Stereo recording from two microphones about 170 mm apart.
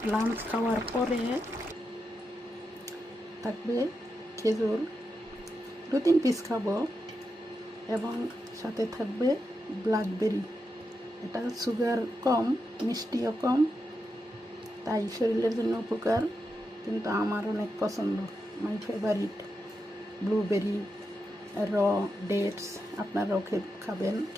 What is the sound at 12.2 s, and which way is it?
A woman's voice, 20° right (ahead or behind).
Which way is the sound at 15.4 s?
20° right (ahead or behind).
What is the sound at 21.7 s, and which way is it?
Speech, 15° right (ahead or behind).